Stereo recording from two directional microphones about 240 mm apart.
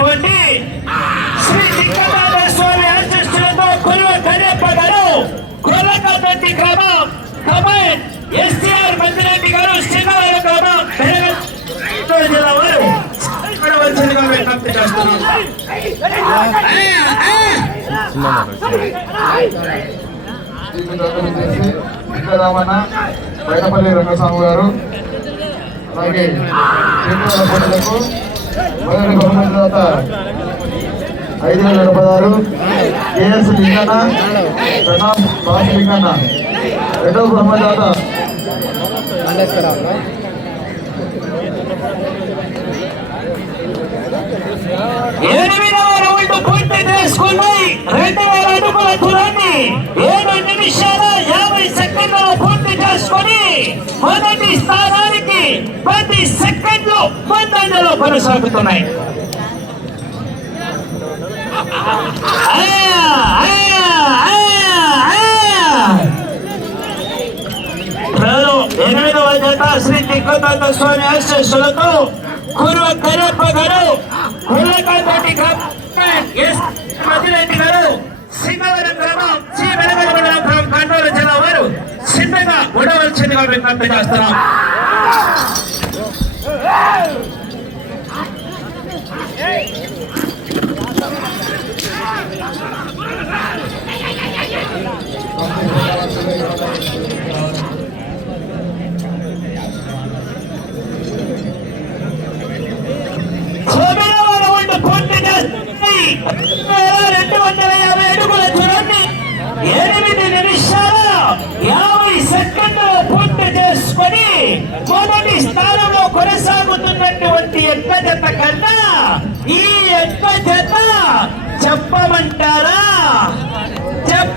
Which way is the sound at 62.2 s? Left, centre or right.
Centre.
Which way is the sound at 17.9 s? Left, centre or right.
Centre.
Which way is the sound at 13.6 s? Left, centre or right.
Left.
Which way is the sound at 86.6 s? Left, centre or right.
Centre.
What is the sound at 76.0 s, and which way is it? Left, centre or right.
Jingle bell, left.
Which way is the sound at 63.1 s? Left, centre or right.
Centre.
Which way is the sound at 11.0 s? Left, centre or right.
Left.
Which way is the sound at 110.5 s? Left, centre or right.
Left.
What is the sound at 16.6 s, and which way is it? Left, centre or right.
Music, left.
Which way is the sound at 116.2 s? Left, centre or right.
Centre.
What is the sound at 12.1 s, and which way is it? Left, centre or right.
Run, left.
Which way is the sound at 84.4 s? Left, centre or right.
Centre.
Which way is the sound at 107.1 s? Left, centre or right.
Centre.